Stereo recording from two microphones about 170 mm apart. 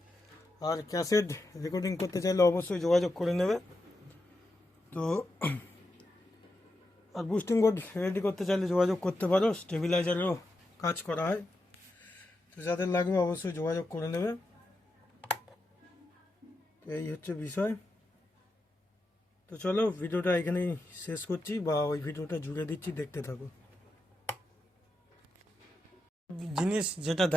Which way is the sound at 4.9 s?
5° left (ahead or behind).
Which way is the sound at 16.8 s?
10° left (ahead or behind).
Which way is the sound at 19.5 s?
10° left (ahead or behind).